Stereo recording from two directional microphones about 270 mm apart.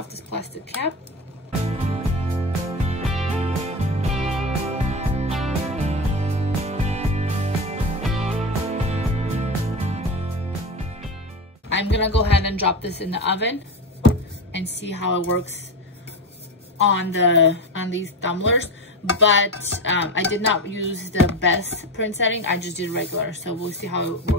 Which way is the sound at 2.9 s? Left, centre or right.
Right.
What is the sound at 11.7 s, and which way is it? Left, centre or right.
Speech, left.